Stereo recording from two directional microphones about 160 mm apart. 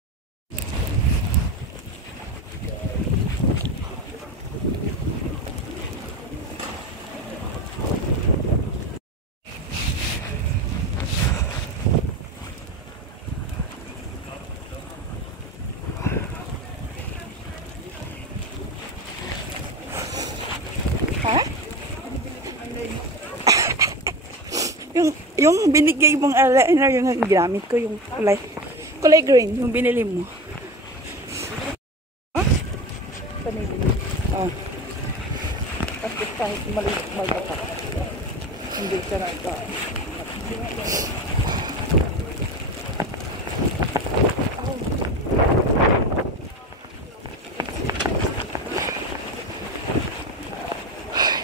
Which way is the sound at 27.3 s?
20° right (ahead or behind).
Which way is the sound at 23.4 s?
20° right (ahead or behind).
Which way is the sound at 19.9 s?
25° right (ahead or behind).